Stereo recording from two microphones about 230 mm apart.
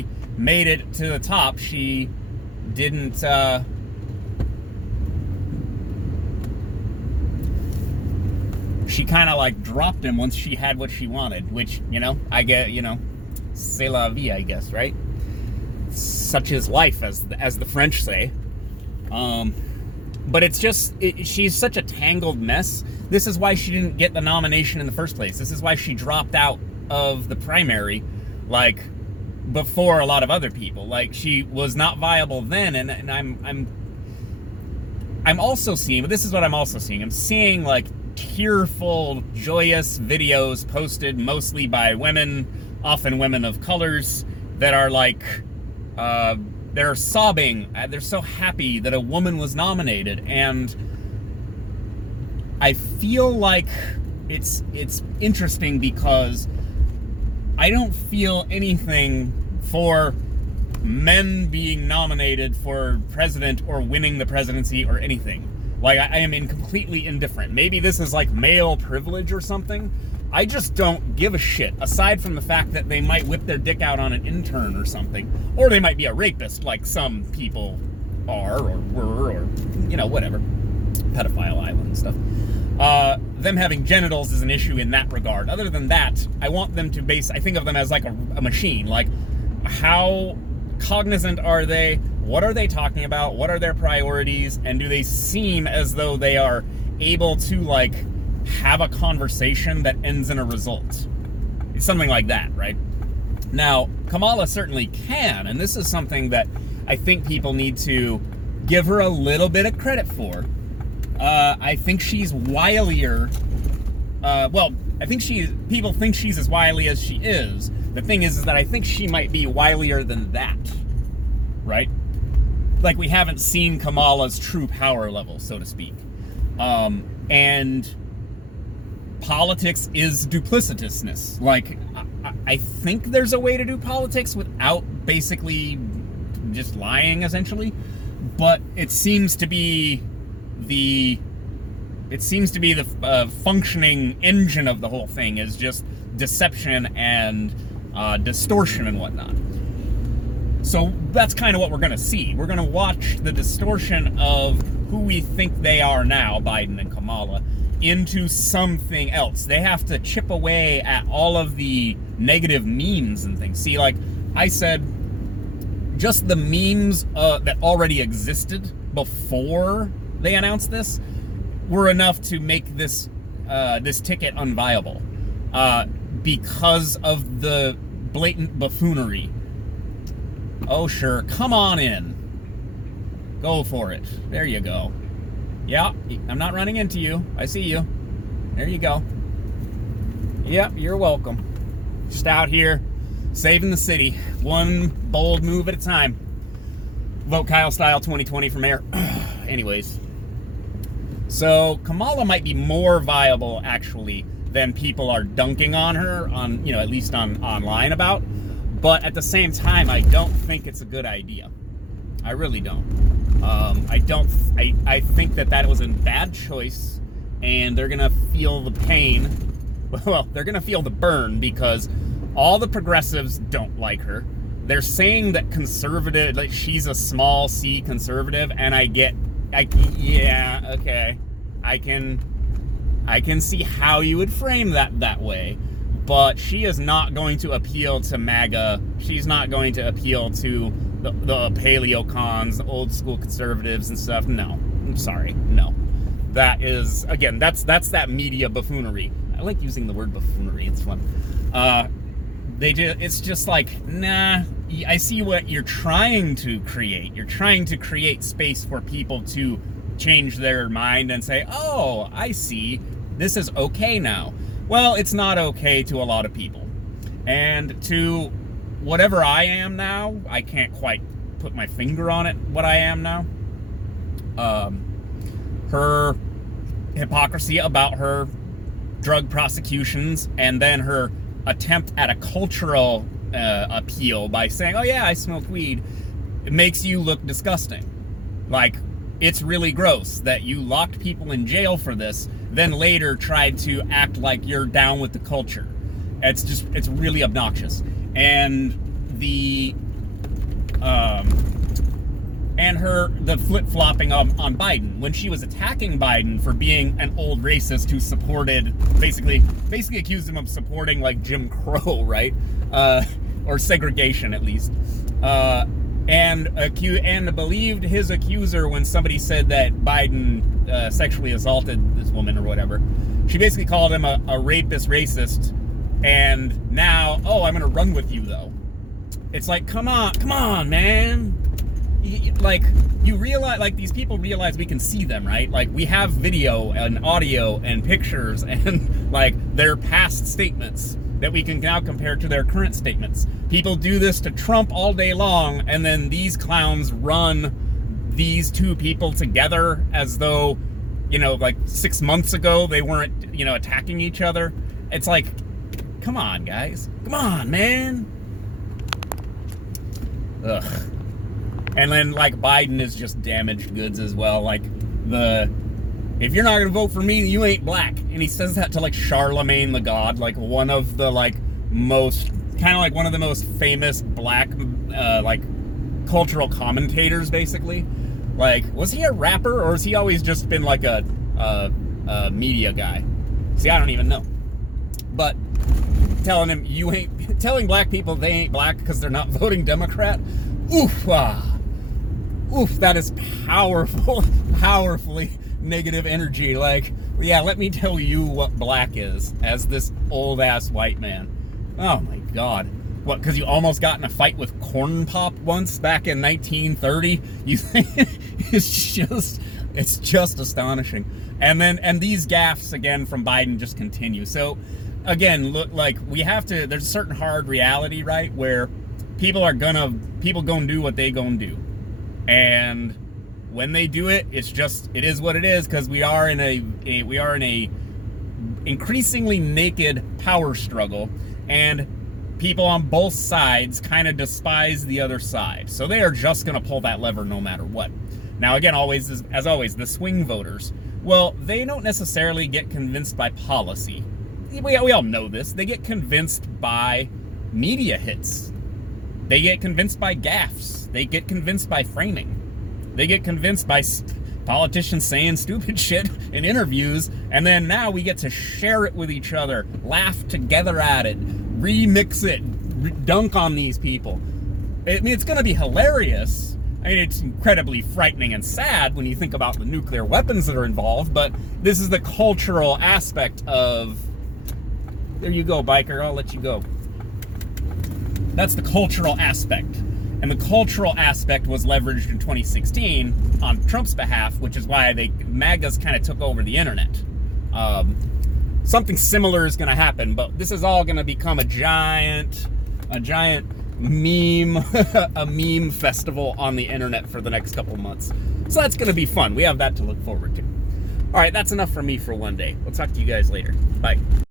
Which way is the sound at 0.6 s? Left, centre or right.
Centre.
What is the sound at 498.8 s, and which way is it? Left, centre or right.
Speech, centre.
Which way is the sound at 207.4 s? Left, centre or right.
Centre.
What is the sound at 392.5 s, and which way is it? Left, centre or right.
Speech, centre.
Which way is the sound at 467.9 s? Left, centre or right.
Centre.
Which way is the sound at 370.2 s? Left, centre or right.
Centre.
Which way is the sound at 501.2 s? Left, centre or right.
Centre.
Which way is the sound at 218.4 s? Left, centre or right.
Centre.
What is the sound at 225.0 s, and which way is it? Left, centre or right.
Speech, centre.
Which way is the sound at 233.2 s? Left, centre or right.
Centre.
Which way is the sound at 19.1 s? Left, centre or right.
Left.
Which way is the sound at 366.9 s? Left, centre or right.
Centre.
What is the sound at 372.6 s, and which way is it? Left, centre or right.
Speech, left.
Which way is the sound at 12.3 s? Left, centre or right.
Centre.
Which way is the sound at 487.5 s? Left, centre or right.
Centre.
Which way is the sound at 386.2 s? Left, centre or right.
Centre.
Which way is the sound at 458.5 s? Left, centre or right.
Centre.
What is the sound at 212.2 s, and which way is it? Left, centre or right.
Speech, centre.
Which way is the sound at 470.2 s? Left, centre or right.
Centre.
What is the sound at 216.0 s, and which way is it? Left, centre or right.
Speech, left.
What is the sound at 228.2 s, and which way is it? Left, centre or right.
Speech, left.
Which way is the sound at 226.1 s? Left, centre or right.
Centre.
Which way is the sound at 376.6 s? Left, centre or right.
Centre.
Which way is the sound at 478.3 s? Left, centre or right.
Left.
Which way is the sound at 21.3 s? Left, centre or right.
Centre.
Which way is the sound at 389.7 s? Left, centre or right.
Centre.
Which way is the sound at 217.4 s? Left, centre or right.
Left.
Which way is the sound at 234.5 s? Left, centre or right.
Left.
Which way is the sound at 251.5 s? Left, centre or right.
Left.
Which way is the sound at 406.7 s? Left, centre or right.
Right.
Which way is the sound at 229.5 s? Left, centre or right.
Centre.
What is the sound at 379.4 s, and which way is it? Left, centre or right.
Speech, centre.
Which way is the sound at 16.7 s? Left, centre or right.
Centre.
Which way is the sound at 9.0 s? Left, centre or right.
Centre.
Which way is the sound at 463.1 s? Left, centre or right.
Left.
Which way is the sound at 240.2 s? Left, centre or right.
Centre.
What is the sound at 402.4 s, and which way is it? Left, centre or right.
Vehicle, centre.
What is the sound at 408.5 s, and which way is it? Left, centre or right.
Speech, left.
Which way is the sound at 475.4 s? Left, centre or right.
Centre.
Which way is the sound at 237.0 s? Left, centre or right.
Left.